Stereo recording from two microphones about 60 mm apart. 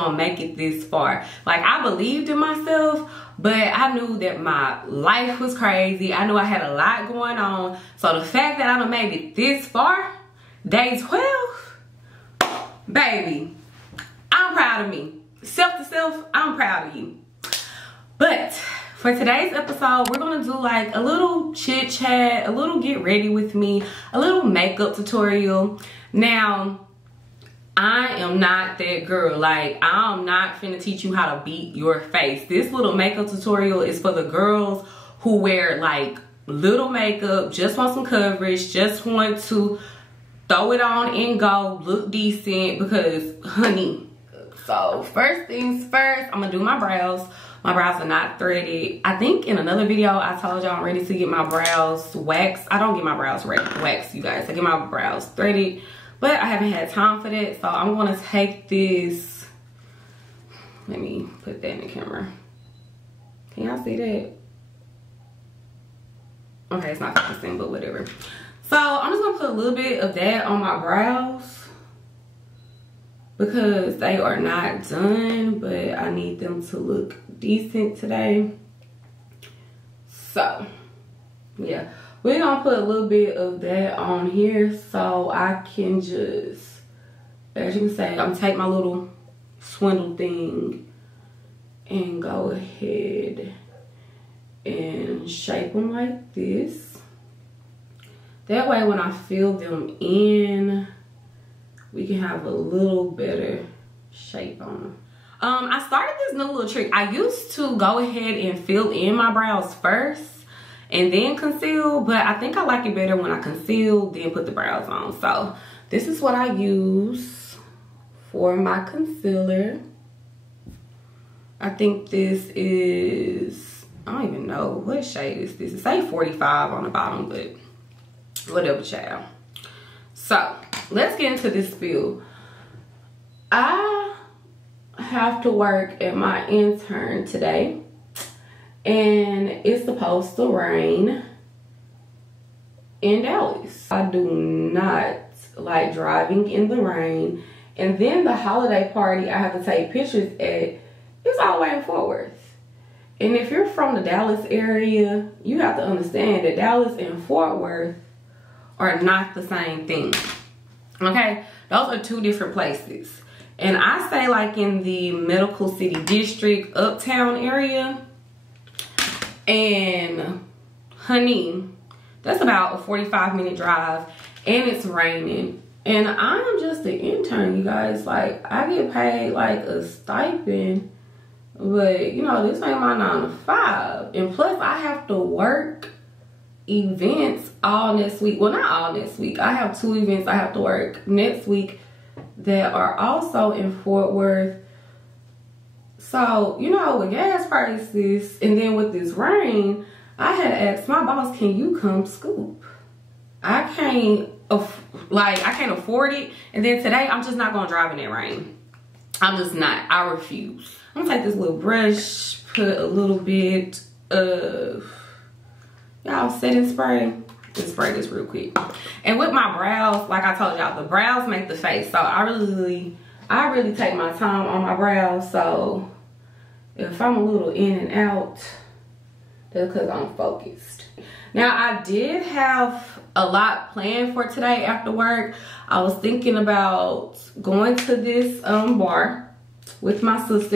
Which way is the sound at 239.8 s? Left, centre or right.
Right.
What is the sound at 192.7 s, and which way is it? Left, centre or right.
Speech, centre.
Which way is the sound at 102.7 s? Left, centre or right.
Centre.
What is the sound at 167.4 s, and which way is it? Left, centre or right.
Speech, centre.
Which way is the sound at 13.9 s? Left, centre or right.
Centre.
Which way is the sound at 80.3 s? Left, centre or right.
Centre.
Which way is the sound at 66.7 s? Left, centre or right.
Centre.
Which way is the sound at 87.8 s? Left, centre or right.
Centre.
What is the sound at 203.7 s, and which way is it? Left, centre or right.
A woman's voice, centre.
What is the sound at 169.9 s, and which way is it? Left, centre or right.
Speech, centre.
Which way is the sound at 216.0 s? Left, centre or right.
Centre.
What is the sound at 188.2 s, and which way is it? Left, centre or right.
Speech, right.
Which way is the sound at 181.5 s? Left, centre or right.
Right.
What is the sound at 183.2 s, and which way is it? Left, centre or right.
Speech, centre.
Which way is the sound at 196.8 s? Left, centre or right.
Centre.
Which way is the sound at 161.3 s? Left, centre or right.
Centre.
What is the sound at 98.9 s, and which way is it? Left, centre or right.
Speech, centre.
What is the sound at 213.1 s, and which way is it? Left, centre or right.
A woman's voice, centre.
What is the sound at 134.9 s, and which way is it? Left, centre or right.
Speech, centre.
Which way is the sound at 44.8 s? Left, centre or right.
Centre.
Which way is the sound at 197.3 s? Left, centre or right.
Centre.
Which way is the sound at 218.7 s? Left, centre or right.
Centre.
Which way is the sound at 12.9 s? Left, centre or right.
Centre.